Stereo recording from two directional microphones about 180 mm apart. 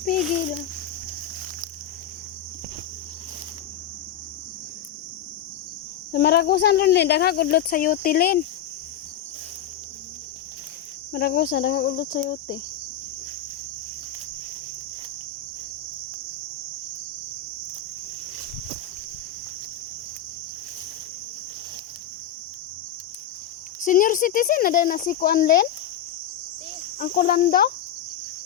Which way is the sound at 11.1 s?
60° left (ahead or behind).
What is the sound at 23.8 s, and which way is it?
Speech, 50° left (ahead or behind).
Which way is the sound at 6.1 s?
65° left (ahead or behind).